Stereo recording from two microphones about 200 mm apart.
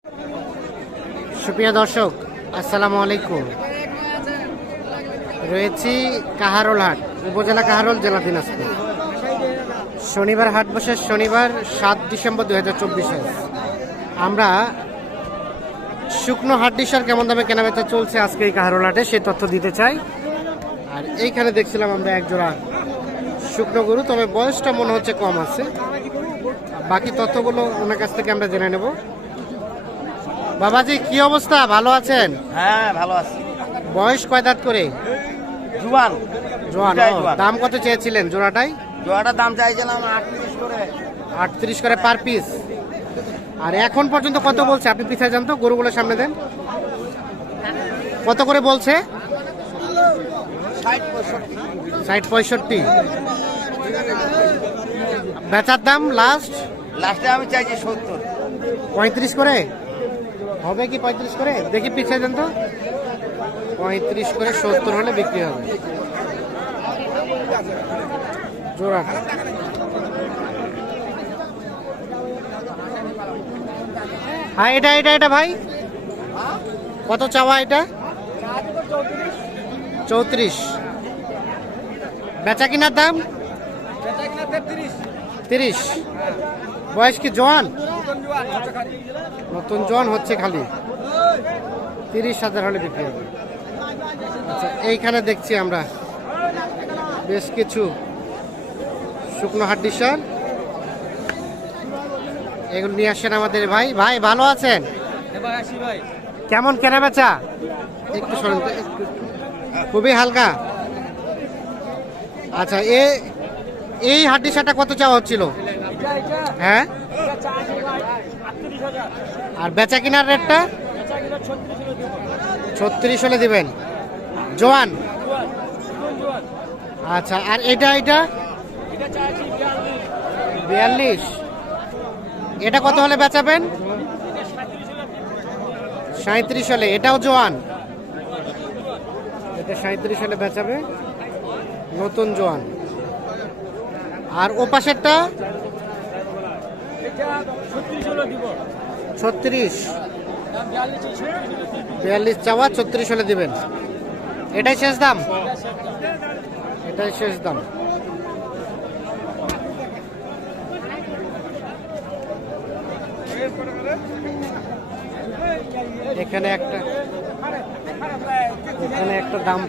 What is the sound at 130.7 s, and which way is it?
Speech, 5° left (ahead or behind).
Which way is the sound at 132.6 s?
Centre (ahead or behind).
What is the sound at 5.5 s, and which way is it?
A man's voice, centre (ahead or behind).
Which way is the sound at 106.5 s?
15° left (ahead or behind).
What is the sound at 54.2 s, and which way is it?
Chatter, 45° right (ahead or behind).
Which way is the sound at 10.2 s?
15° right (ahead or behind).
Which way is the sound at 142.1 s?
Centre (ahead or behind).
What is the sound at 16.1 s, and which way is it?
Speech, centre (ahead or behind).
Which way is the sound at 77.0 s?
Centre (ahead or behind).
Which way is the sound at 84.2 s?
Centre (ahead or behind).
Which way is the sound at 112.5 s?
Centre (ahead or behind).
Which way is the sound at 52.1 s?
Centre (ahead or behind).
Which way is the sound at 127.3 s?
5° left (ahead or behind).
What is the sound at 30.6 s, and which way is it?
Speech, centre (ahead or behind).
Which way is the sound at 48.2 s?
Centre (ahead or behind).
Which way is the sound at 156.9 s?
5° left (ahead or behind).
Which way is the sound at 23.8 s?
5° right (ahead or behind).